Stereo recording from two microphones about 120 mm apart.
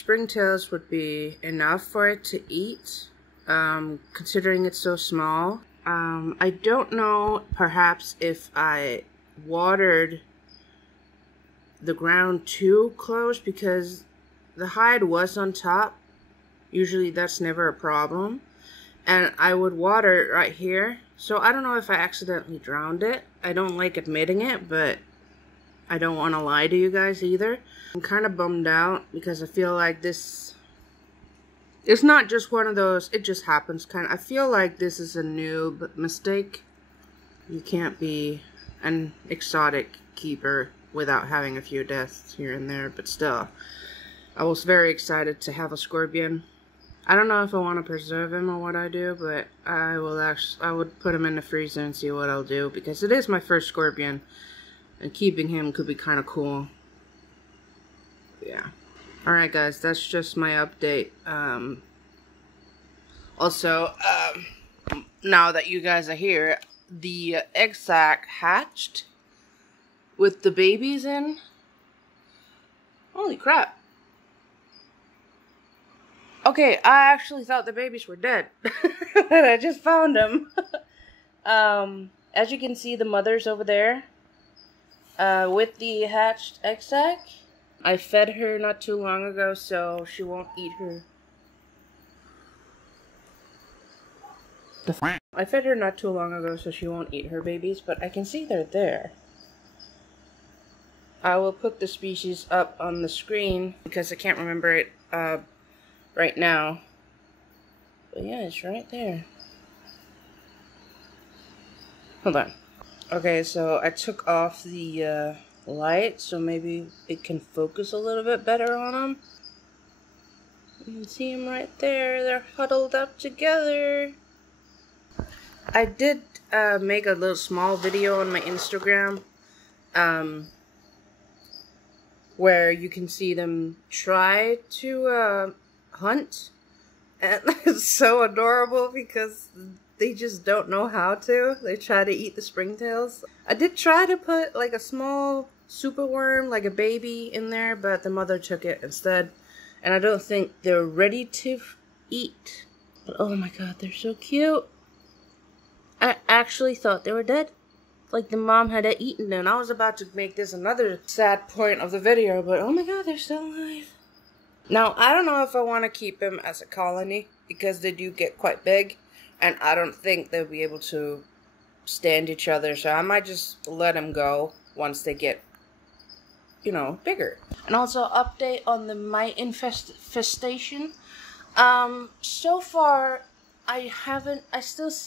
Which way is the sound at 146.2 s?
20° left (ahead or behind).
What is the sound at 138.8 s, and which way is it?
Speech, 25° left (ahead or behind).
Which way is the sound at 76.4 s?
20° right (ahead or behind).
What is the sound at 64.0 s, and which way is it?
Speech, 40° left (ahead or behind).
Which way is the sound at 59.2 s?
30° left (ahead or behind).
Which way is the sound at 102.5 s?
20° left (ahead or behind).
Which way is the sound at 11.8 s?
25° left (ahead or behind).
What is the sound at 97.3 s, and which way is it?
Speech, 10° left (ahead or behind).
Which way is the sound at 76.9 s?
Centre (ahead or behind).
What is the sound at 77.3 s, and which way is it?
Speech, 20° right (ahead or behind).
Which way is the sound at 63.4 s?
25° left (ahead or behind).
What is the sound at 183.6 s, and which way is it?
Speech, 15° left (ahead or behind).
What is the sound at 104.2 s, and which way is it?
Speech, 5° right (ahead or behind).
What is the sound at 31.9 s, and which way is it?
Speech, 10° right (ahead or behind).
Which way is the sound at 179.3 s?
20° left (ahead or behind).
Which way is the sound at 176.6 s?
30° left (ahead or behind).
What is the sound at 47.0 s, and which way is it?
Speech, 25° left (ahead or behind).